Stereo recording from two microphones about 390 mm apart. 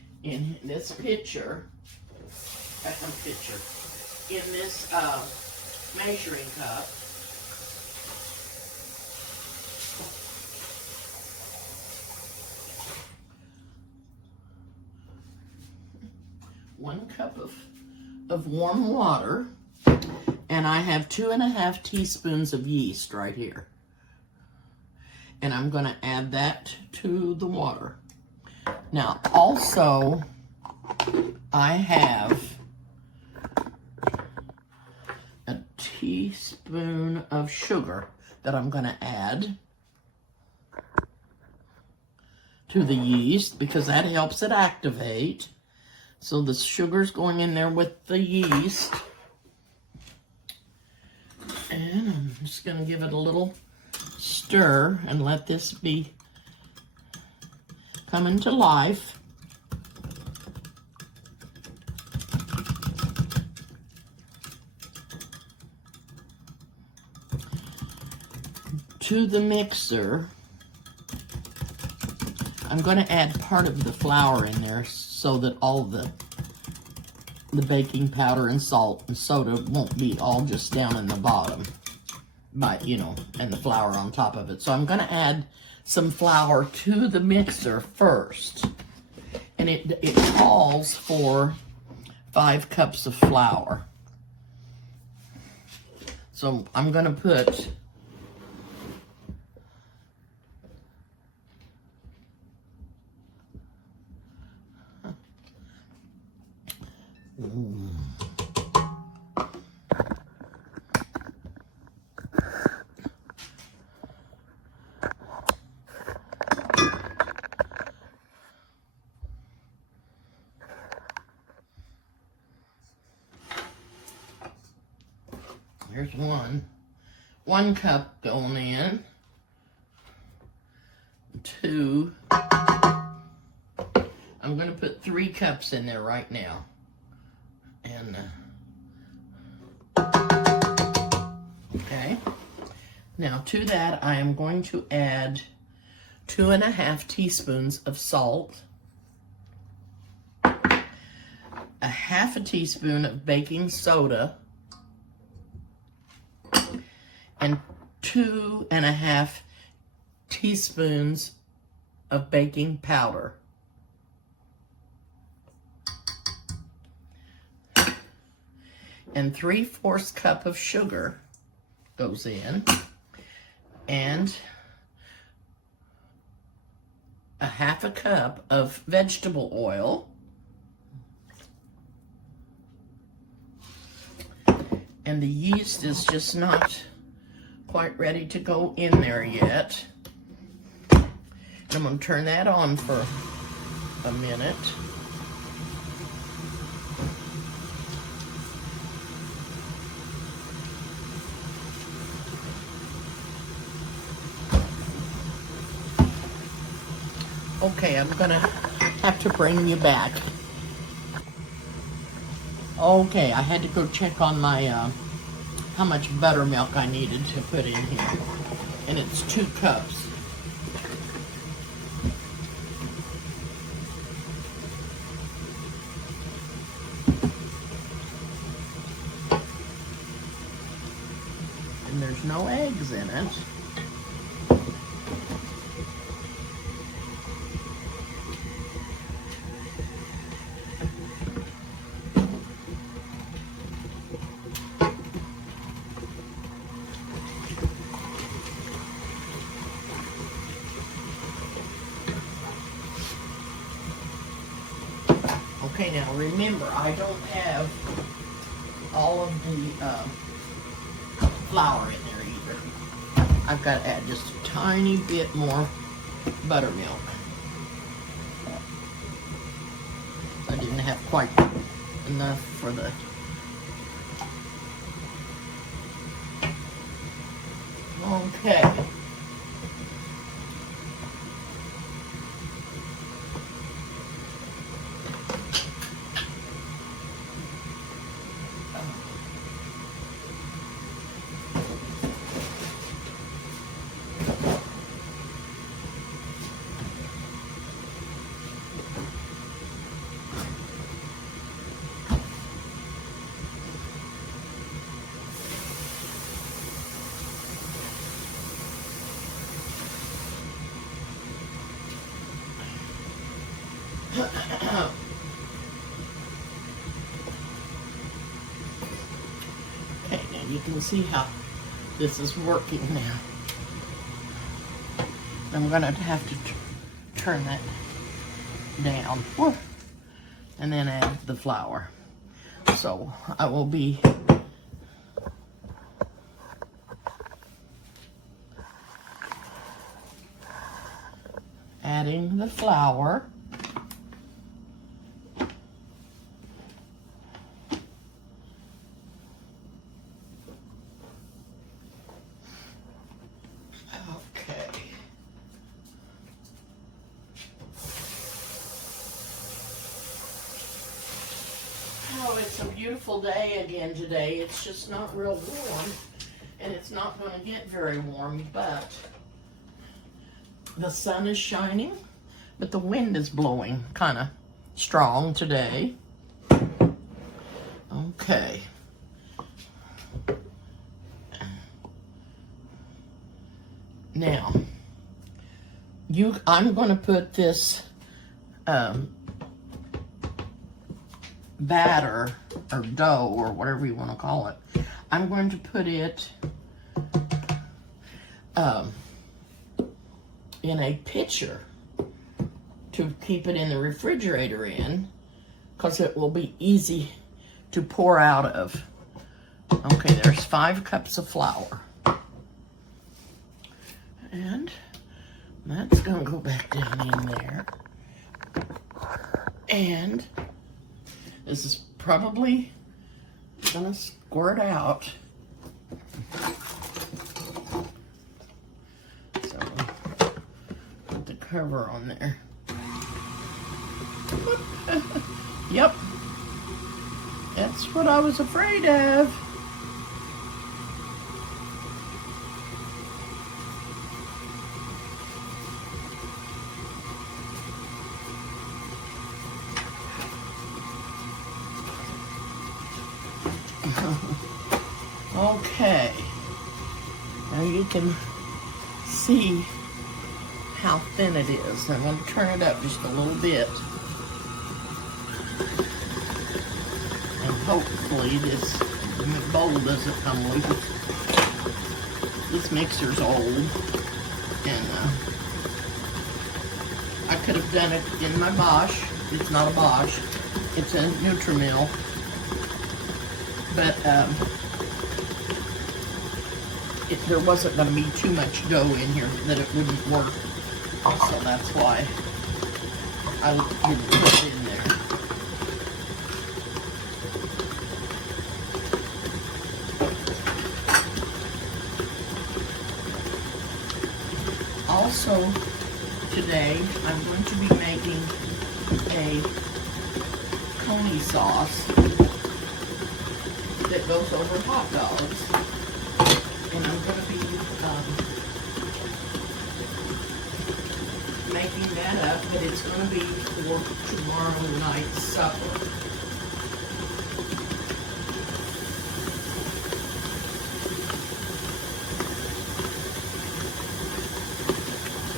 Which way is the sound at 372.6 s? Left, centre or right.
Centre.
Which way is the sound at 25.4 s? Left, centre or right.
Centre.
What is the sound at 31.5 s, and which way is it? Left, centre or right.
Speech, centre.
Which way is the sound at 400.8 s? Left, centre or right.
Centre.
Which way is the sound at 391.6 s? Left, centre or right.
Centre.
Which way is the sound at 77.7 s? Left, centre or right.
Centre.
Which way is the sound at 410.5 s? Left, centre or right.
Centre.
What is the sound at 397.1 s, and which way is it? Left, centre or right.
Computer keyboard, centre.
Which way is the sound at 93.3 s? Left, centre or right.
Centre.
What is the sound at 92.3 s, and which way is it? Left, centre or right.
Speech, centre.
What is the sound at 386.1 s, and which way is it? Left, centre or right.
Speech, centre.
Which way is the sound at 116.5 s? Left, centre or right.
Right.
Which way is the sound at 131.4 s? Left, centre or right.
Right.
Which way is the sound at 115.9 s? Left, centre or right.
Right.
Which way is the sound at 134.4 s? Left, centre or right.
Right.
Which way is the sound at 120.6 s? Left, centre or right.
Right.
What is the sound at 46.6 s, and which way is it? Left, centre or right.
Speech, centre.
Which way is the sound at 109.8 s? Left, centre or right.
Right.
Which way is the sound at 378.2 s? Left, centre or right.
Centre.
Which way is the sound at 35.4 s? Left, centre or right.
Centre.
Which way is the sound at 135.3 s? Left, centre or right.
Right.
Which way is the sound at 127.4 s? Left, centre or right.
Right.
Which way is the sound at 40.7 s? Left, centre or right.
Right.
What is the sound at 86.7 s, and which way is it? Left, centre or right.
Speech, right.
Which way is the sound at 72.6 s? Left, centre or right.
Centre.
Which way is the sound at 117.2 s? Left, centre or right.
Right.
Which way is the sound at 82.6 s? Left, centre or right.
Centre.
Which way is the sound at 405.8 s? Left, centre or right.
Centre.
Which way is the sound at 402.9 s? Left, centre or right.
Centre.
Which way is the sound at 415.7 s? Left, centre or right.
Centre.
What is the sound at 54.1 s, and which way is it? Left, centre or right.
Speech, centre.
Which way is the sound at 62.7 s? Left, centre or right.
Centre.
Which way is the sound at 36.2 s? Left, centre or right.
Centre.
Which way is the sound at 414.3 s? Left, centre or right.
Centre.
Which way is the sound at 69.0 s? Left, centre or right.
Centre.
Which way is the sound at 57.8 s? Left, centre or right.
Centre.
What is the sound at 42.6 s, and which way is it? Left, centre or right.
Speech, centre.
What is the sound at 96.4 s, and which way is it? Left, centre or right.
Speech, right.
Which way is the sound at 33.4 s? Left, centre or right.
Right.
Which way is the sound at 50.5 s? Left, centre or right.
Right.